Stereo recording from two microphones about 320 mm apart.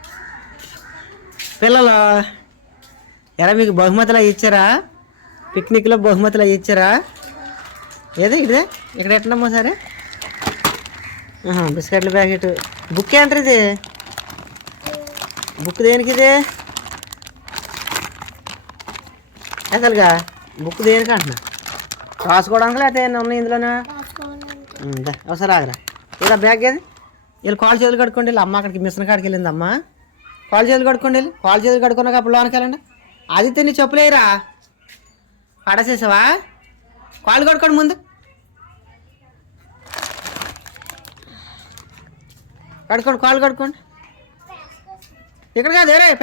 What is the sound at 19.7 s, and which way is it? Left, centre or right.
A man's voice, centre.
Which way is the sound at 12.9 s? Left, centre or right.
Centre.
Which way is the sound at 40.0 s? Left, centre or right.
Centre.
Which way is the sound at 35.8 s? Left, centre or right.
Centre.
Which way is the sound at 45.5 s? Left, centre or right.
Centre.